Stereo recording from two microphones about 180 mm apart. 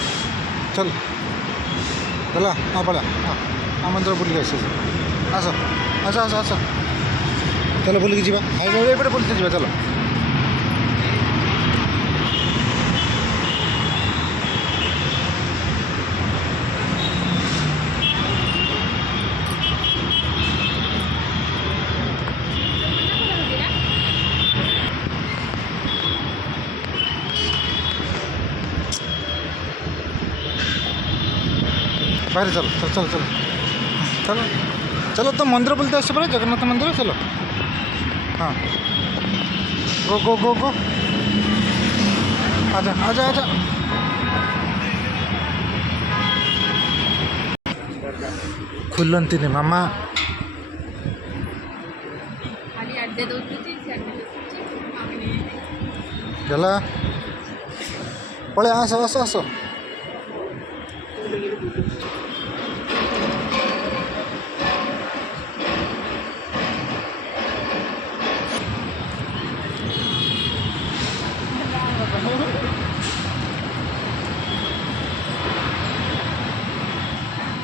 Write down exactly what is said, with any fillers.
चल चला हां पळा हां आमंत्र बुलिकी आस आस आस आस आस चलो बुलिकी जीवा हाईवे एपटे बुलते जीवा चलो बाहर चलो चलो चलो चलो चलो तो मंदिर बोलते आस पड़ा जगन्नाथ मंदिर चलो हाँ गो गो गो गो आजा आजा आजा खुलती नहीं मामा चला पड़े आस आस आस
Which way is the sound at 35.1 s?
15° right (ahead or behind).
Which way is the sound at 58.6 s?
20° right (ahead or behind).